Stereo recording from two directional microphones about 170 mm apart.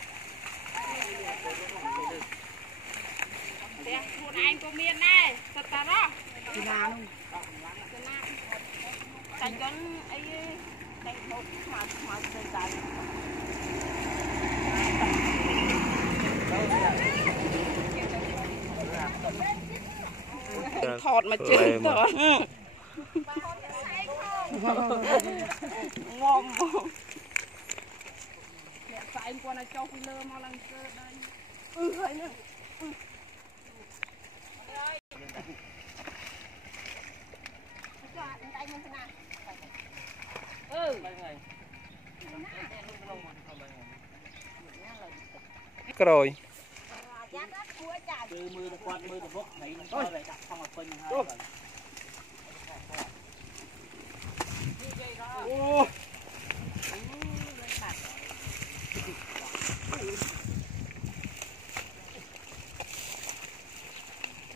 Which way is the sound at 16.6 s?
45° right (ahead or behind).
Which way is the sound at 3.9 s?
35° left (ahead or behind).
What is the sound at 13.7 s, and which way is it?
Vehicle, 20° right (ahead or behind).